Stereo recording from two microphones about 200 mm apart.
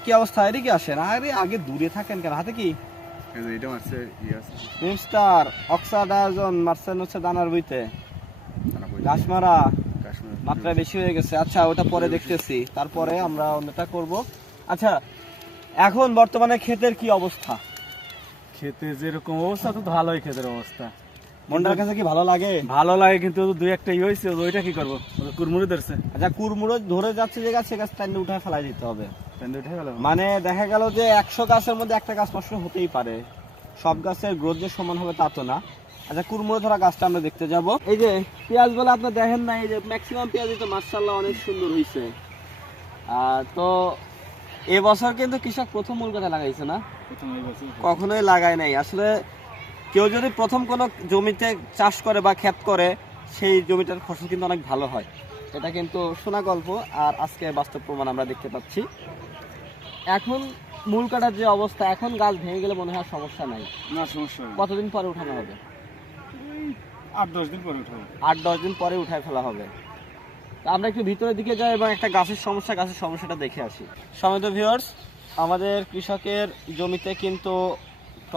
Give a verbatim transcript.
কি অবস্থা? এদিকে আসেন। আরে আগে দূরে থাকেন কেন? হাতে কি এটা মারছে? মিস্টার অক্সাডাজন মারছেন হচ্ছে দানার বইতে। ঘাস মারা মাত্রা বেশি হয়ে গেছে। আচ্ছা ওটা পরে দেখতেছি, তারপরে আমরা অন্যটা করব। আচ্ছা এখন বর্তমানে ক্ষেতের কি অবস্থা? ক্ষেতে যেরকম অবস্থা তো ভালোই ক্ষেতের অবস্থা। মন্ডার কাছে কি ভালো লাগে? ভালো লাগে, কিন্তু দুই একটা ই হয়েছে, ওইটা কি করবো? কুরমুড়ি ধরছে। আচ্ছা কুরমুড়ো ধরে যাচ্ছে যে গাছ, সে গাছ টাইনে উঠায় ফেলাই দিতে হবে। মানে দেখা গেল যে একশো গাছের মধ্যে একটা গাছ নষ্ট হতেই পারে, সব গাছের গ্রোথ যে সমান হবে তা তো না। আচ্ছা কুরমুড়ো ধরা গাছটা আমরা দেখতে যাব। এই যে পেঁয়াজ গুলো আপনার দেখেন না, এই যে ম্যাক্সিমাম পেঁয়াজই তো মাশাআল্লাহ অনেক সুন্দর হয়েছে। তো এবছর কিন্তু কৃষক প্রথম মূল কথা লাগাইছে না, কখনোই লাগায় নাই। আসলে কেউ যদি প্রথম কোনো জমিতে চাষ করে বা ক্ষেত করে, সেই জমিটার ফসল কিন্তু অনেক ভালো হয়। এটা কিন্তু শোনা গল্প, আর আজকে বাস্তব প্রমাণ আমরা দেখতে পাচ্ছি। এখন মূল কাটার যে অবস্থা, এখন গাছ ভেঙে গেলে মনে হয় সমস্যা নাই না? সমস্যা। কতদিন পরে উঠানো হবে? আট দশ দিন পরে উঠাবো। আট দশ দিন পরে উঠায় ফেলা হবে। আমরা একটু ভিতরের দিকে যাই এবং একটা গাছের সমস্যা গাছের সমস্যাটা দেখে আসি। সম্মানিত ভিউয়ার্স, আমাদের কৃষকের জমিতে কিন্তু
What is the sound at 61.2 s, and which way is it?
Speech, 20° left (ahead or behind).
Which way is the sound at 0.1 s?
10° left (ahead or behind).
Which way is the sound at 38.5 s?
25° left (ahead or behind).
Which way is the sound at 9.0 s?
10° left (ahead or behind).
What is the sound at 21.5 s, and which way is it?
A man's voice, 15° left (ahead or behind).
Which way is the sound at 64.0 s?
25° left (ahead or behind).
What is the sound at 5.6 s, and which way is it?
Speech, centre (ahead or behind).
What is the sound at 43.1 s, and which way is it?
Speech, 15° left (ahead or behind).